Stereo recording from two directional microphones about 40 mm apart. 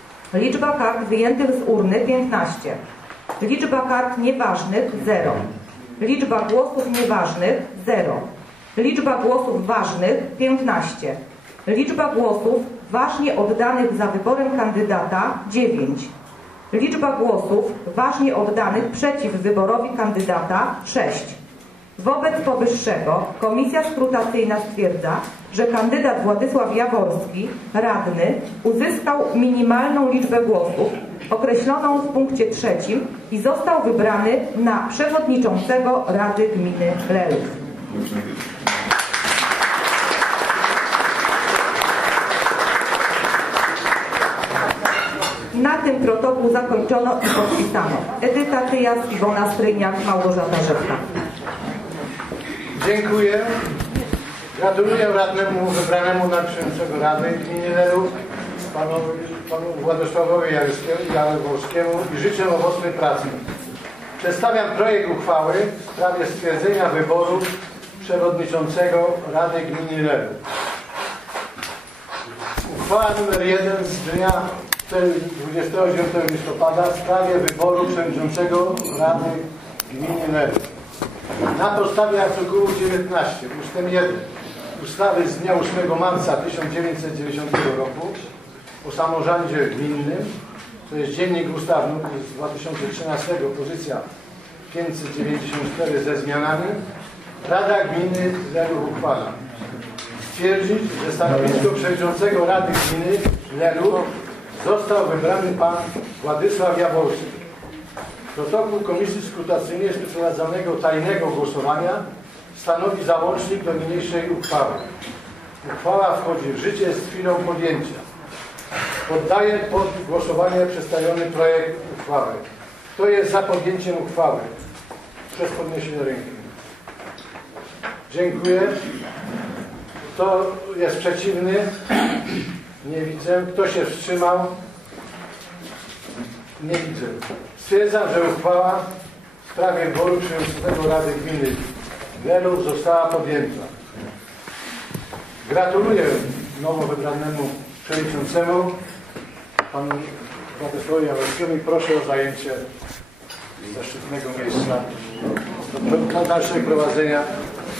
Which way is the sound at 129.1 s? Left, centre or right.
Centre.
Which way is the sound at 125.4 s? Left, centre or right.
Centre.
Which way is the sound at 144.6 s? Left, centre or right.
Centre.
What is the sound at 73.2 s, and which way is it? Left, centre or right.
A man's voice, centre.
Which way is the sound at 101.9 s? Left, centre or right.
Centre.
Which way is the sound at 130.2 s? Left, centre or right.
Left.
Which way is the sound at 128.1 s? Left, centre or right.
Centre.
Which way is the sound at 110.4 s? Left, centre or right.
Centre.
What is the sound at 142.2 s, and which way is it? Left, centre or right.
Speech, centre.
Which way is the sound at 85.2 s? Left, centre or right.
Left.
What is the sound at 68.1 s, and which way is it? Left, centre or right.
Speech, centre.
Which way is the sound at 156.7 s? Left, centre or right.
Left.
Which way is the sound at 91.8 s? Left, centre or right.
Centre.